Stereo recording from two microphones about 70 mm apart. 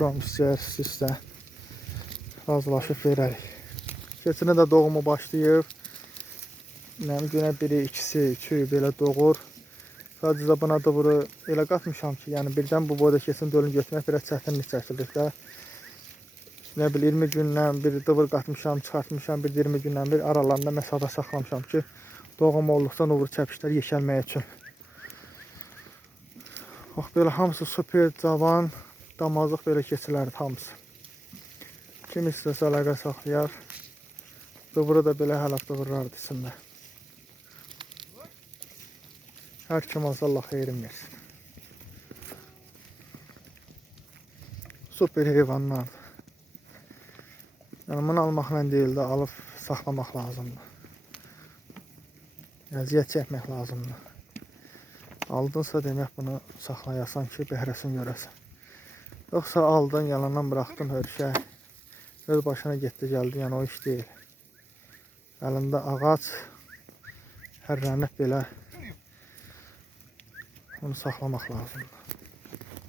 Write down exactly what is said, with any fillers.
Üstə razılaşıb verərik. Keçinə də doğumu başlayıb. Günə biri, ikisi, üçü belə doğur. Sadəcə buna da bunu elə qatmışam ki, yəni birdən bu boyda keçin dölünü götürmək biraz çətinlik çəkilir də. Nə bil iyirmi gündən bir dıvır qatmışam, çıxartmışam, bir iyirmi gündən bir aralarında məsafə saxlamışam ki, doğum olduqdan olur çəpişlər yeşəlmək üçün. Bax, belə hamısı super cavan, damazlıq belə keçilərdir hamısı. Kim istəsə əlaqə saxlayar. Dıvırı da belə həlaf dıvırlardır içində. Hər kim olsa Allah xeyrim versin. Super heyvanlardır. Yəni, bunu almaqla deyil də, alıb saxlamaq lazımdır. Əziyyət çəkmək lazımdır. Aldınsa demək bunu saxlayasan ki, bəhrəsini görəsən. Yoxsa aldın, yalandan bıraxdın hörşə. Öz başına getdi, gəldi, yəni o iş deyil. Əlində ağac, hərrənib belə onu saxlamaq lazımdır.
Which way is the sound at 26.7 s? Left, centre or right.
Centre.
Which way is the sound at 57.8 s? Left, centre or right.
Left.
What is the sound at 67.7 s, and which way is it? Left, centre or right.
Speech, left.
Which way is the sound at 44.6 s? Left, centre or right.
Left.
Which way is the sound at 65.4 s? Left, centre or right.
Left.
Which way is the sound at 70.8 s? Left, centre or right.
Left.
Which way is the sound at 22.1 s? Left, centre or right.
Left.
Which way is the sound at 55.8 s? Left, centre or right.
Left.